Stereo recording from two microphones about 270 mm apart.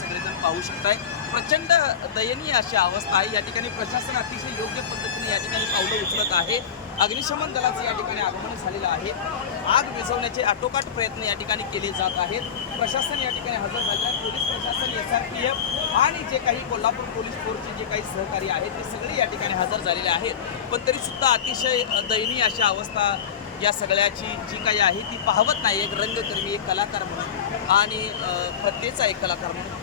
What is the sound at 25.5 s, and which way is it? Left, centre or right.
Speech, centre.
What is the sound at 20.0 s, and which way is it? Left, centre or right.
Speech, centre.